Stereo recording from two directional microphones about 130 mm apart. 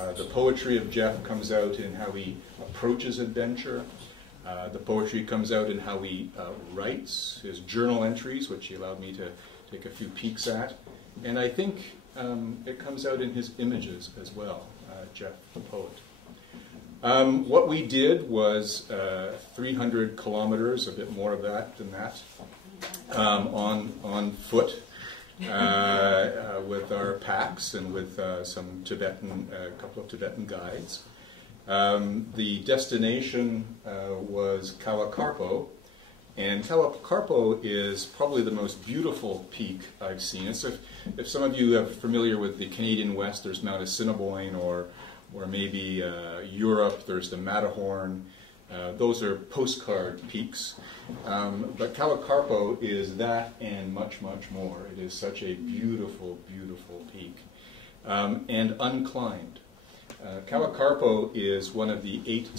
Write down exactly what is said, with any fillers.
Uh, the poetry of Jeff comes out in how he approaches adventure. Uh, the poetry comes out in how he uh, writes, his journal entries, which he allowed me to take a few peeks at. And I think um, it comes out in his images as well, uh, Jeff the poet. Um, what we did was uh, three hundred kilometers, a bit more of that than that, um, on, on foot uh, uh, with our packs and with uh, some Tibetan, a uh, couple of Tibetan guides. Um, the destination uh, was Kalakarpo, and Kalakarpo is probably the most beautiful peak I've seen. It's if, if some of you are familiar with the Canadian West, there's Mount Assiniboine, or, or maybe uh, Europe, there's the Matterhorn. Uh, those are postcard peaks. Um, but Kalakarpo is that and much, much more. It is such a beautiful, beautiful peak, um, and unclimbed. Uh, Kalakarpo is one of the eight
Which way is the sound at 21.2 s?
35° right (ahead or behind).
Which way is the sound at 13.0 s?
35° right (ahead or behind).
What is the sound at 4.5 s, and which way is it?
Speech, 35° right (ahead or behind).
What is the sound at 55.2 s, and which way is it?
Speech, 35° right (ahead or behind).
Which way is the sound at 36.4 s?
35° right (ahead or behind).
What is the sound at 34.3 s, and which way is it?
Speech, 35° right (ahead or behind).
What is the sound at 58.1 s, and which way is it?
Speech, 40° right (ahead or behind).